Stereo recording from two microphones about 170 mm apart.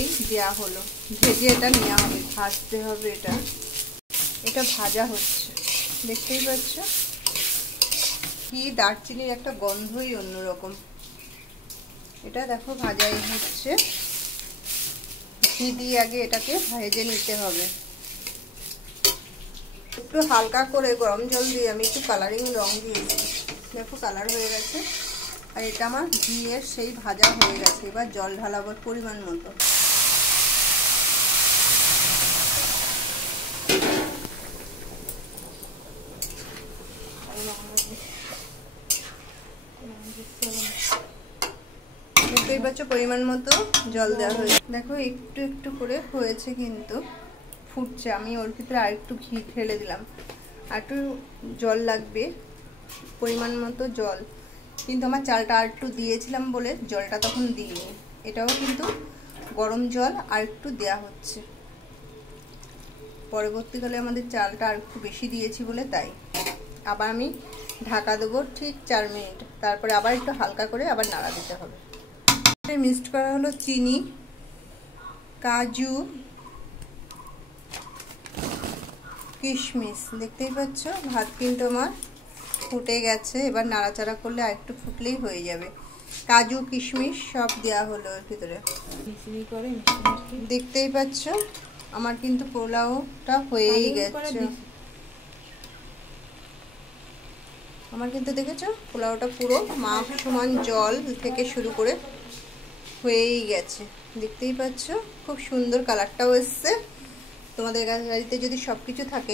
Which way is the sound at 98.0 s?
Centre (ahead or behind).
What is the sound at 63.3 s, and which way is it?
A woman's voice, 15° left (ahead or behind).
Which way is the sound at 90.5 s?
Centre (ahead or behind).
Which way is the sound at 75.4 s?
10° left (ahead or behind).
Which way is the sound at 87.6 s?
20° left (ahead or behind).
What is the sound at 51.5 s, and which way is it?
A woman's voice, 10° left (ahead or behind).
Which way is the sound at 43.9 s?
5° left (ahead or behind).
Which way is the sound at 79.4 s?
15° left (ahead or behind).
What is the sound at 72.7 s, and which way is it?
A woman's voice, 10° left (ahead or behind).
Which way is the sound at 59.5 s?
15° left (ahead or behind).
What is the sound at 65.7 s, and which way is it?
A woman's voice, 15° left (ahead or behind).